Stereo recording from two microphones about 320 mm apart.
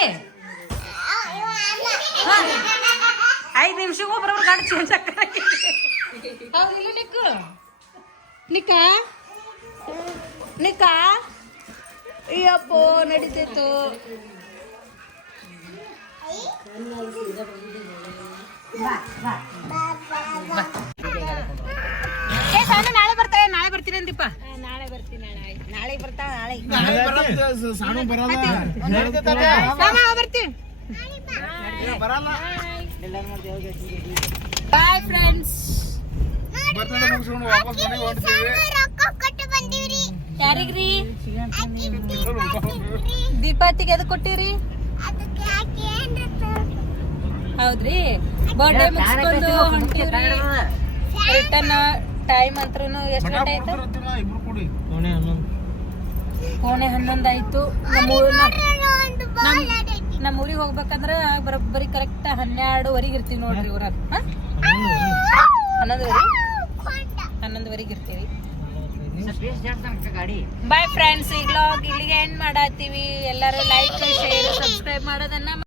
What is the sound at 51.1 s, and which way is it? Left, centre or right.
A child's voice, centre.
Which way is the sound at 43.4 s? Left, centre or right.
Centre.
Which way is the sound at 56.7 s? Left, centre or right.
Centre.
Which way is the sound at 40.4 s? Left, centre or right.
Centre.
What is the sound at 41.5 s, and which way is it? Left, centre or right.
Children playing, centre.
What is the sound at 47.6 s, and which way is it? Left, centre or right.
Speech, centre.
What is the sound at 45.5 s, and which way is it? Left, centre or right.
Vehicle, centre.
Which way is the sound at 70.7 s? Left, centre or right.
Centre.